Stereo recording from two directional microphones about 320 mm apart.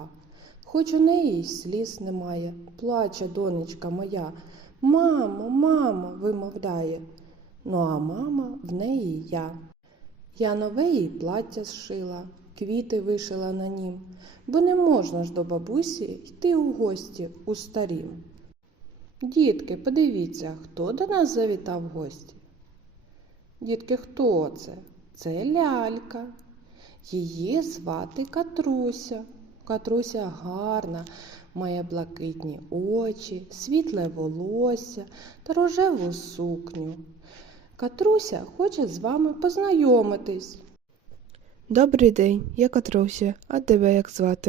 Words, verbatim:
Хоч у неї й сліз немає, плаче донечка моя. Мамо, мамо, вимовляє. Ну а мама в неї я. Я нове їй плаття зшила, квіти вишила на нім, бо не можна ж до бабусі йти у гості у старім. Дітки, подивіться, хто до нас завітав в гості? Дітки, хто це? Це лялька. Її звати Катруся. Катруся гарна, має блакитні очі, світле волосся та рожеву сукню. Катруся хоче з вами познайомитись. Добрий день, я Катруся, а тебе як звати?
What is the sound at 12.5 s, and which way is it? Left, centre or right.
A woman's voice, centre.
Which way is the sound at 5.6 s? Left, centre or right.
Right.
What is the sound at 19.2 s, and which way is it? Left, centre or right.
A woman's voice, centre.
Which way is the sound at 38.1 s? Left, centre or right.
Centre.